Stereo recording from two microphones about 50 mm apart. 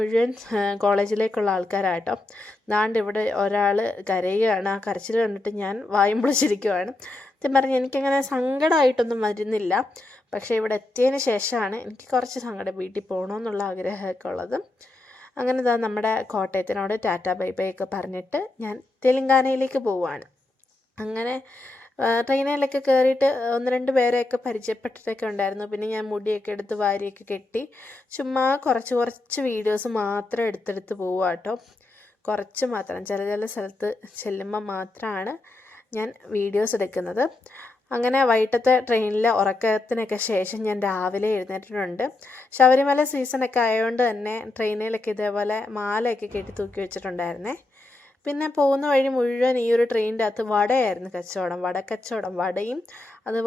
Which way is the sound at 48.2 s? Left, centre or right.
Centre.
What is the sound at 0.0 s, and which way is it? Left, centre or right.
Speech, centre.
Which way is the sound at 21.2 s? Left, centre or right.
Left.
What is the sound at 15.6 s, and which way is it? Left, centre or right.
A woman's voice, left.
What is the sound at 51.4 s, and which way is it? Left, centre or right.
Speech, centre.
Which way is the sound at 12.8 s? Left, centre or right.
Left.